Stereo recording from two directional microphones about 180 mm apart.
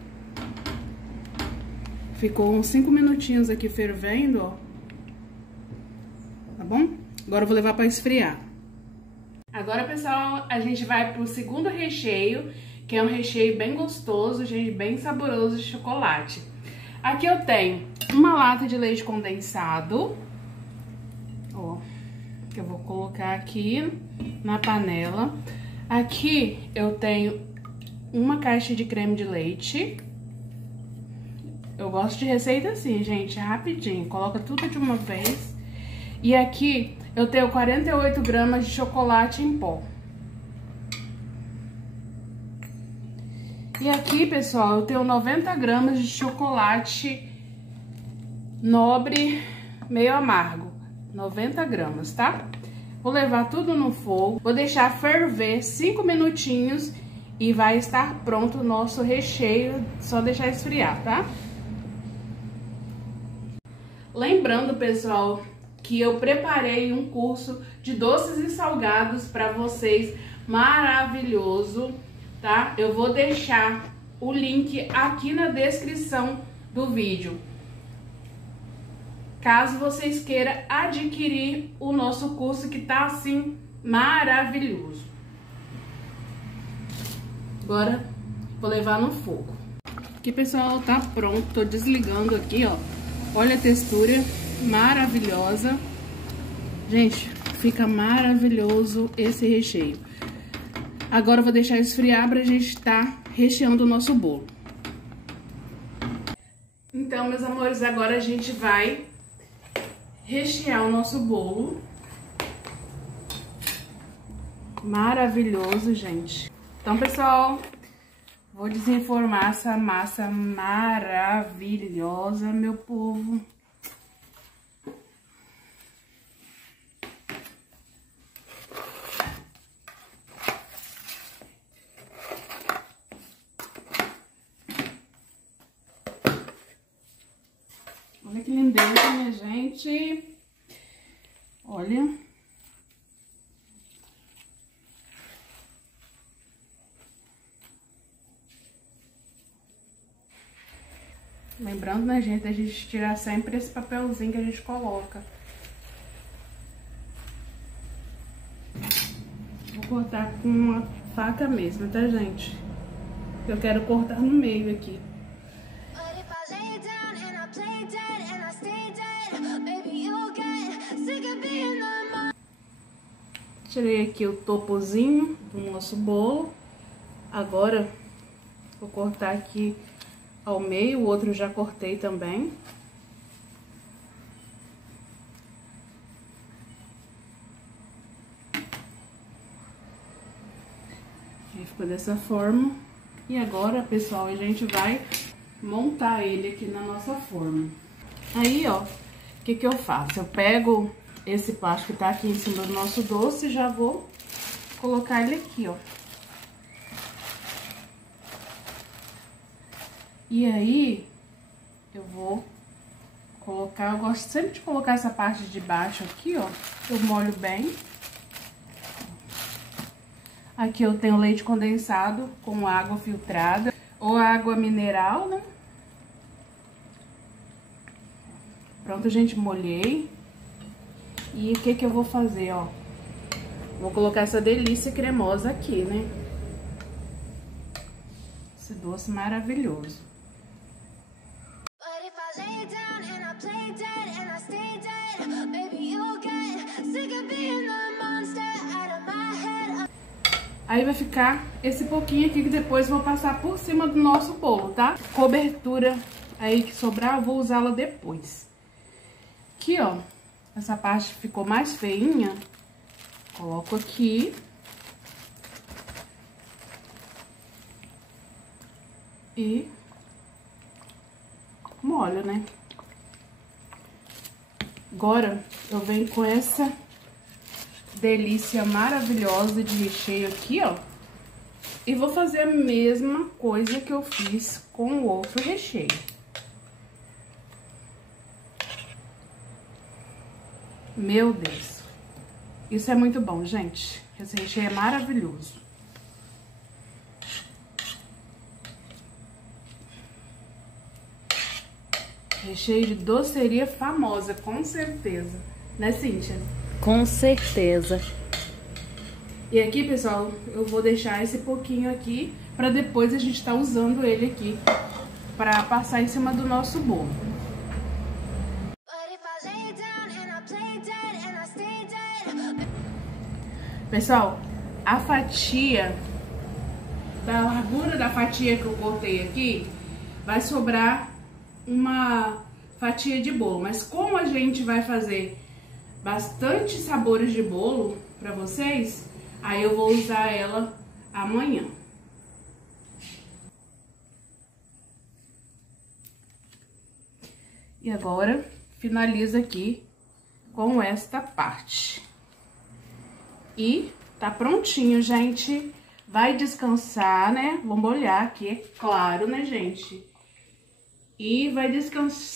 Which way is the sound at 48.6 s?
15° left (ahead or behind).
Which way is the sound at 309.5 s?
5° left (ahead or behind).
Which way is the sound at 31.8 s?
5° left (ahead or behind).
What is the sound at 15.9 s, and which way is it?
A woman's voice, centre (ahead or behind).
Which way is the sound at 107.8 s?
5° left (ahead or behind).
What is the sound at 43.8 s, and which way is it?
A woman's voice, 20° left (ahead or behind).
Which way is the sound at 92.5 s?
60° left (ahead or behind).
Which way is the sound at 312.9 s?
25° right (ahead or behind).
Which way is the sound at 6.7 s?
70° left (ahead or behind).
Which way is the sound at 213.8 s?
20° left (ahead or behind).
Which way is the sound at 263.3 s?
Centre (ahead or behind).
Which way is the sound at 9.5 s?
Centre (ahead or behind).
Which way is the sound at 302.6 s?
5° left (ahead or behind).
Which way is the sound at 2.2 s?
70° left (ahead or behind).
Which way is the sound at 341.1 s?
5° left (ahead or behind).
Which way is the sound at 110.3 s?
5° left (ahead or behind).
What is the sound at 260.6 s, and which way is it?
A woman's voice, 15° left (ahead or behind).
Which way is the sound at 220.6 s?
5° right (ahead or behind).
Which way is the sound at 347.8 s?
15° left (ahead or behind).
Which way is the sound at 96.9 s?
60° left (ahead or behind).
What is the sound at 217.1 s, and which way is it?
A woman's voice, 10° left (ahead or behind).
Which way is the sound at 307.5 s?
5° left (ahead or behind).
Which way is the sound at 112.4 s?
5° left (ahead or behind).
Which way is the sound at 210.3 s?
10° left (ahead or behind).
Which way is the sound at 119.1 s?
15° left (ahead or behind).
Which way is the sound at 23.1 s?
Centre (ahead or behind).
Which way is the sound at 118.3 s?
10° left (ahead or behind).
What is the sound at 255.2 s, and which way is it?
A woman's voice, 5° left (ahead or behind).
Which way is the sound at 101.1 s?
60° left (ahead or behind).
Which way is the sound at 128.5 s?
15° left (ahead or behind).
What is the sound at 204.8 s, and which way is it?
A woman's voice, centre (ahead or behind).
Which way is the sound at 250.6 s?
5° left (ahead or behind).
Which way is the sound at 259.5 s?
20° left (ahead or behind).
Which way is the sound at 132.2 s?
10° left (ahead or behind).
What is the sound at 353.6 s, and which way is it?
Speech, centre (ahead or behind).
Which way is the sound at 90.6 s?
55° left (ahead or behind).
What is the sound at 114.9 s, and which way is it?
A woman's voice, 15° left (ahead or behind).